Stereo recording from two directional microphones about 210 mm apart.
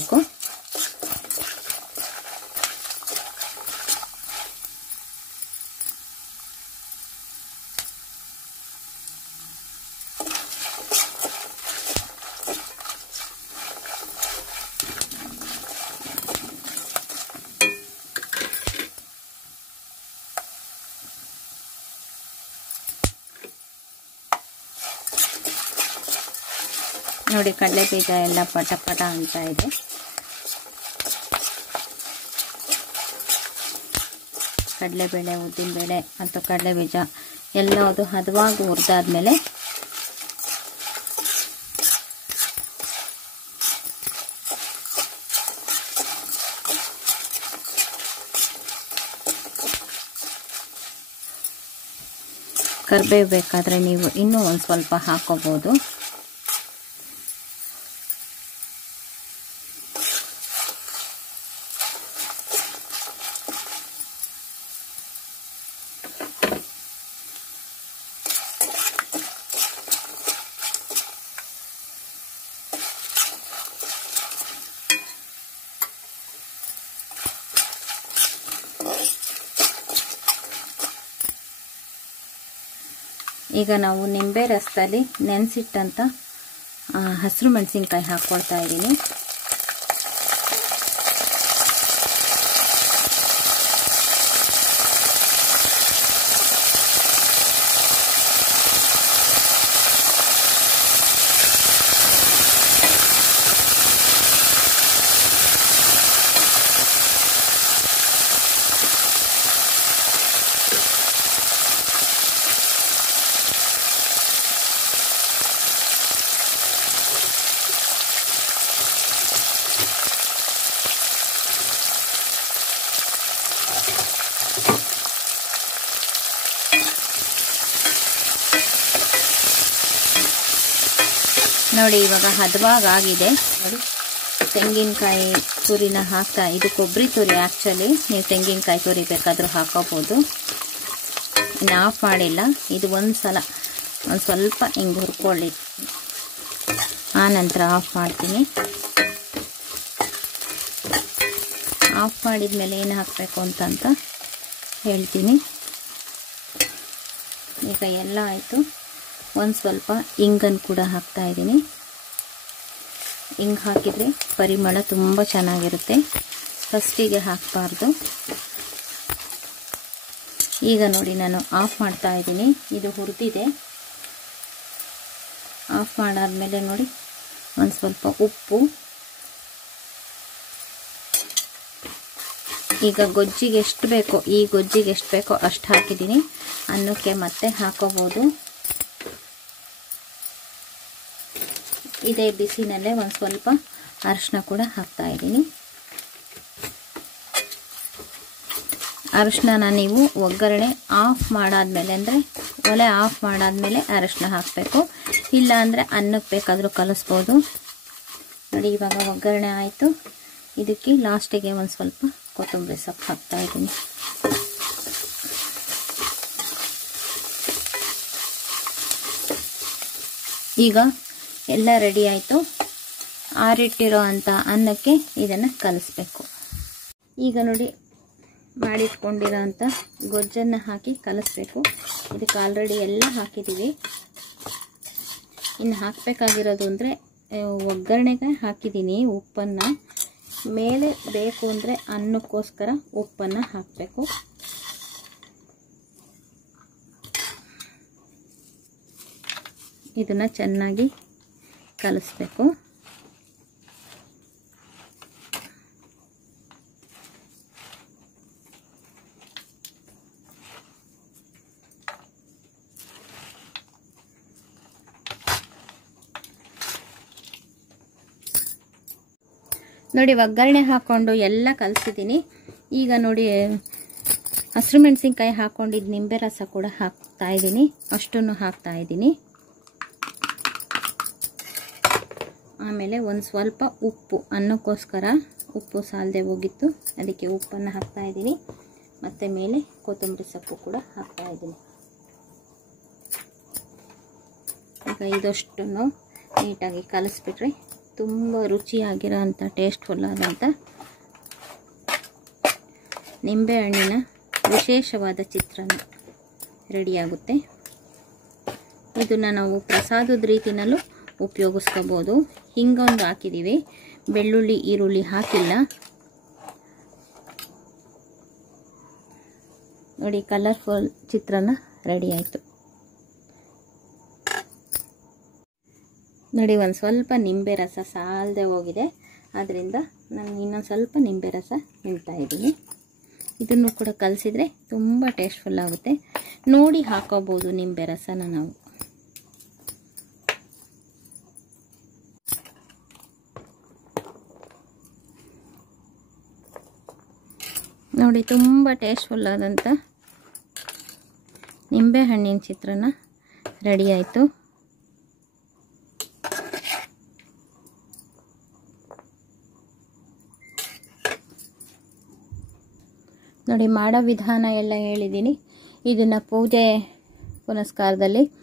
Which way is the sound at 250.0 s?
55° right (ahead or behind).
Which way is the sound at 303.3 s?
55° right (ahead or behind).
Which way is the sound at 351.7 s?
60° right (ahead or behind).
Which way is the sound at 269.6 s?
40° right (ahead or behind).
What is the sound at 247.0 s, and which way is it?
Cutlery, 20° right (ahead or behind).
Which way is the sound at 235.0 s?
20° right (ahead or behind).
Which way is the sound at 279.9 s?
Centre (ahead or behind).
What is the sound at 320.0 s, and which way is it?
Speech, 30° right (ahead or behind).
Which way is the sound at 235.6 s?
60° right (ahead or behind).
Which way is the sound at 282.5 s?
55° right (ahead or behind).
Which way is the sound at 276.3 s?
35° right (ahead or behind).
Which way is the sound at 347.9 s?
55° right (ahead or behind).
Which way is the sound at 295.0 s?
55° right (ahead or behind).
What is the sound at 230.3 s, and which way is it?
Speech, 60° right (ahead or behind).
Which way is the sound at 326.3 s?
35° right (ahead or behind).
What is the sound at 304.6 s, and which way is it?
Speech, 55° right (ahead or behind).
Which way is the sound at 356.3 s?
15° left (ahead or behind).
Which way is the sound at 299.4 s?
55° right (ahead or behind).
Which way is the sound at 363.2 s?
20° right (ahead or behind).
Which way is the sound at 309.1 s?
55° right (ahead or behind).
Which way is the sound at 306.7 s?
55° right (ahead or behind).